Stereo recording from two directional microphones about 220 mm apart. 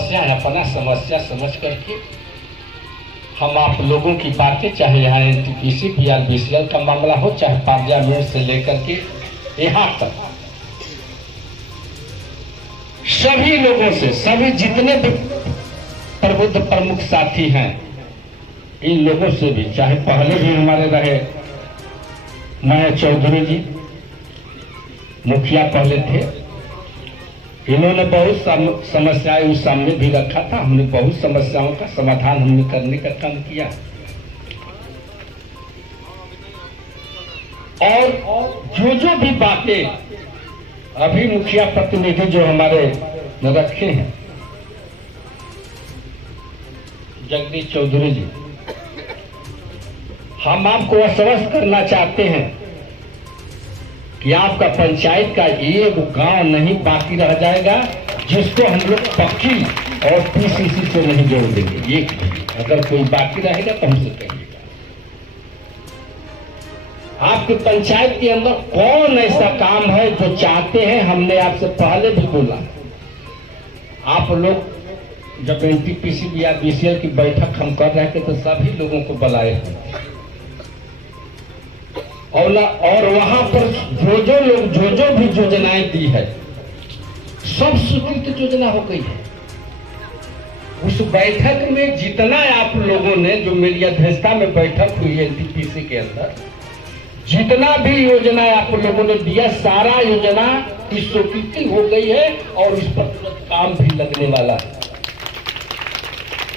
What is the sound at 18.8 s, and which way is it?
A woman's voice, 40° right (ahead or behind).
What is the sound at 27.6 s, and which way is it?
A man's voice, 35° right (ahead or behind).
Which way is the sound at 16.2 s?
35° right (ahead or behind).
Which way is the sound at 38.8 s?
35° right (ahead or behind).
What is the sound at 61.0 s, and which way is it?
Speech, 40° right (ahead or behind).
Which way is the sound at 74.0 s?
35° right (ahead or behind).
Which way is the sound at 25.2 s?
40° right (ahead or behind).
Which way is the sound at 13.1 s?
35° right (ahead or behind).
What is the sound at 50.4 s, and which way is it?
Speech, 35° right (ahead or behind).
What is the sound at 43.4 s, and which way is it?
Speech, 40° right (ahead or behind).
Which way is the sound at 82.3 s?
35° right (ahead or behind).